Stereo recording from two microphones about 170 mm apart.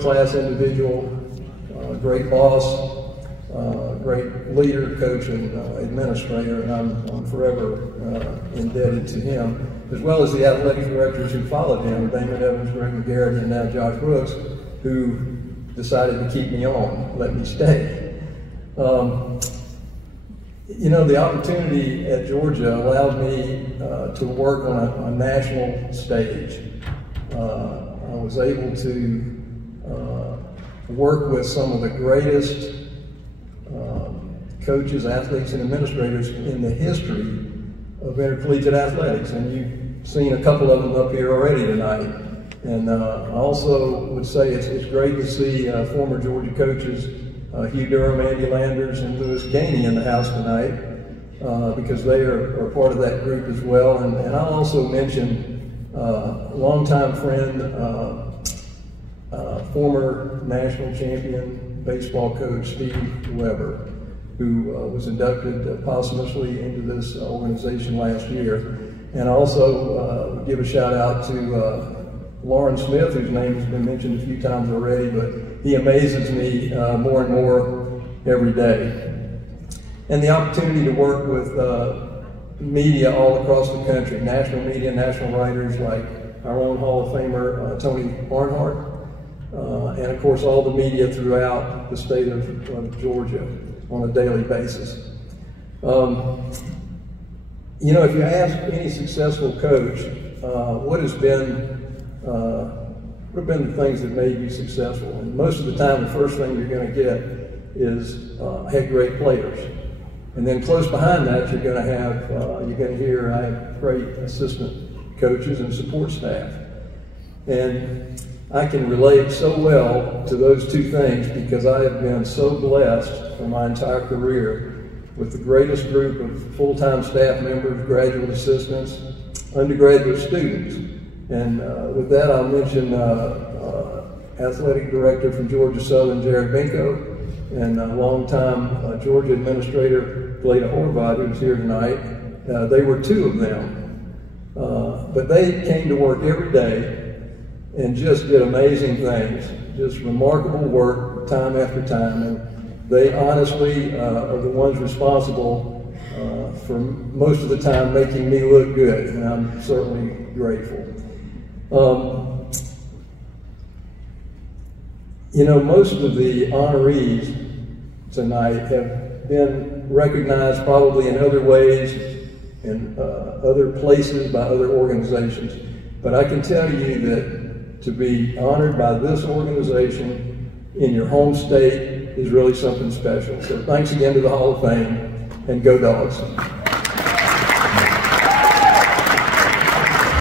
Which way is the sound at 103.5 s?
20° right (ahead or behind).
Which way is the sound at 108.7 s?
20° right (ahead or behind).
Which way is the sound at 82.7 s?
20° right (ahead or behind).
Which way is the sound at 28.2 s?
20° right (ahead or behind).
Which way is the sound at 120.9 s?
20° right (ahead or behind).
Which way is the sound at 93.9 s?
20° right (ahead or behind).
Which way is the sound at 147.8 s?
20° right (ahead or behind).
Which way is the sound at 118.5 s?
20° right (ahead or behind).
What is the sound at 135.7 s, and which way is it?
A man's voice, 20° right (ahead or behind).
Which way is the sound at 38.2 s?
20° right (ahead or behind).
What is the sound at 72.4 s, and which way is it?
A man's voice, 15° right (ahead or behind).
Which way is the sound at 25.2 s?
20° right (ahead or behind).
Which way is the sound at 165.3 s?
20° right (ahead or behind).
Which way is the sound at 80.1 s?
20° right (ahead or behind).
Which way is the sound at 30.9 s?
20° right (ahead or behind).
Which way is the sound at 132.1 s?
20° right (ahead or behind).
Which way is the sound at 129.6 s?
20° right (ahead or behind).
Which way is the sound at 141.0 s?
20° right (ahead or behind).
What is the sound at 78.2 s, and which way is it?
A man's voice, 20° right (ahead or behind).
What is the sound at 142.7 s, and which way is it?
A man's voice, 20° right (ahead or behind).